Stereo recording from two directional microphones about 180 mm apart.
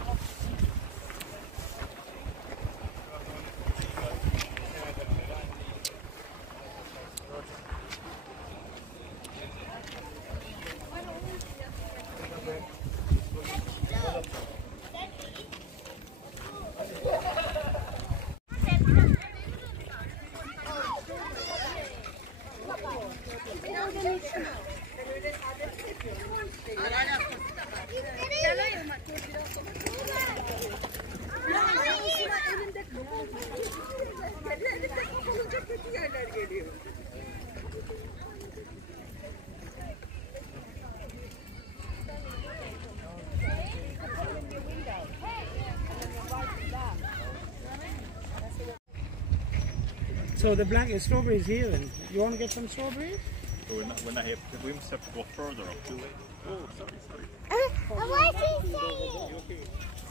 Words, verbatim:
So the black is strawberries here, and you want to get some strawberries? But we're not, we're not here. We must have to go further up, do we? Oh, sorry, sorry. Uh, what is he saying?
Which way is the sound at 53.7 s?
25° right (ahead or behind).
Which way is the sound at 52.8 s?
45° right (ahead or behind).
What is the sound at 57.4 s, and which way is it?
A child's voice, 15° left (ahead or behind).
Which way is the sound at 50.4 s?
60° right (ahead or behind).